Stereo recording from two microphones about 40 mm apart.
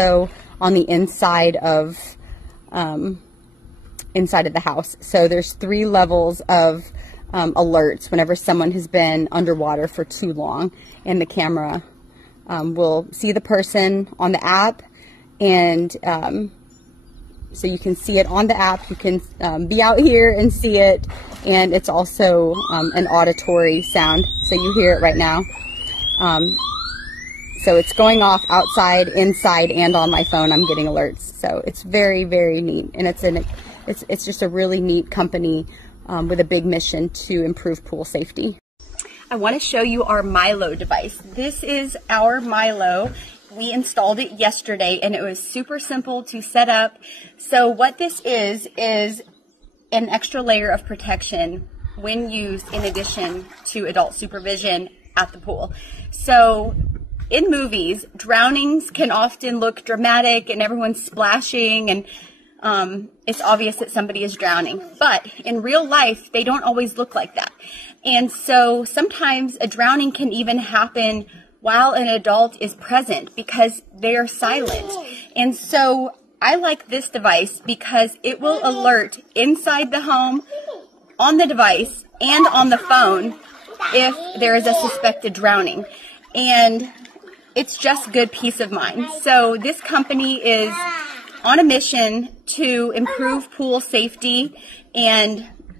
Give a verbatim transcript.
So on the inside of um, inside of the house. So there's three levels of um, alerts whenever someone has been underwater for too long, and the camera um, will see the person on the app, and um, so you can see it on the app. You can um, be out here and see it, and it's also um, an auditory sound, so you hear it right now. Um, so it's going off outside, inside, and on my phone. I'm getting alerts, so it's very, very neat, and it's an it's it's just a really neat company um, with a big mission to improve pool safety. I want to show you our Milo device. This is our Milo. We installed it yesterday, and it was super simple to set up. So what this is, is an extra layer of protection when used in addition to adult supervision at the pool. So in movies, drownings can often look dramatic and everyone's splashing, and um, it's obvious that somebody is drowning. But in real life, they don't always look like that. And so sometimes a drowning can even happen while an adult is present because they're silent. And so I like this device because it will alert inside the home, on the device, and on the phone if there is a suspected drowning. And it's just good peace of mind. So this company is on a mission to improve pool safety, and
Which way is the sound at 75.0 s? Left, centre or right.
Left.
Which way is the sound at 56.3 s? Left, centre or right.
Left.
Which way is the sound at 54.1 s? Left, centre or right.
Left.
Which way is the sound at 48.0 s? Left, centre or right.
Left.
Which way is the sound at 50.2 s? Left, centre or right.
Left.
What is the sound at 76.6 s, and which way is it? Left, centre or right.
A woman's voice, left.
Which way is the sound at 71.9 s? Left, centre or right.
Left.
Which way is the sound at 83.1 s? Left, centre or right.
Centre.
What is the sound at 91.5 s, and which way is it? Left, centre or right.
A woman's voice, left.